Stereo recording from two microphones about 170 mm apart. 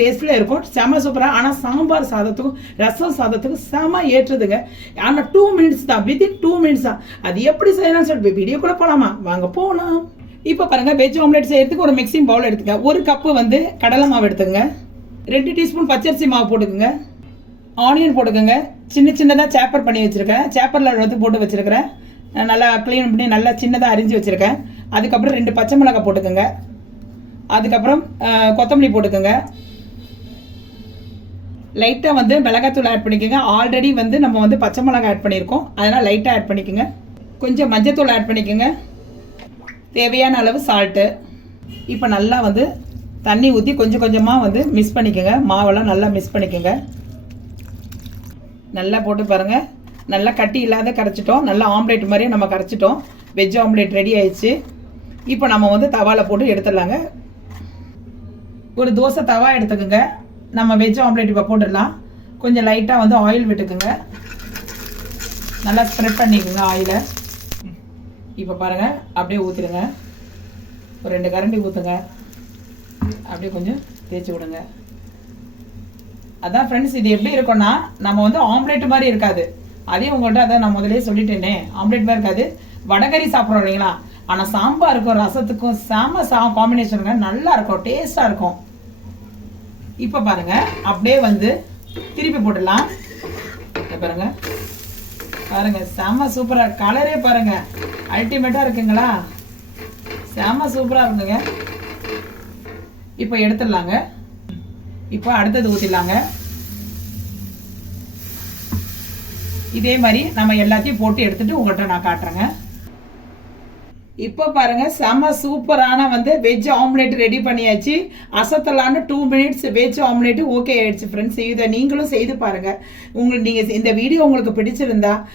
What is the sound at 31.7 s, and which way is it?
Speech, 45° right (ahead or behind).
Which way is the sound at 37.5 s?
45° right (ahead or behind).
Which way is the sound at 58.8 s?
30° right (ahead or behind).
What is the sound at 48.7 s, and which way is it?
Speech, 55° right (ahead or behind).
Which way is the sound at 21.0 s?
35° right (ahead or behind).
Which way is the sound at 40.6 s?
50° right (ahead or behind).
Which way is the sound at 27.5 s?
40° right (ahead or behind).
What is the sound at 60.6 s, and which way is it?
Speech, 25° right (ahead or behind).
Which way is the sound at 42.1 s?
45° right (ahead or behind).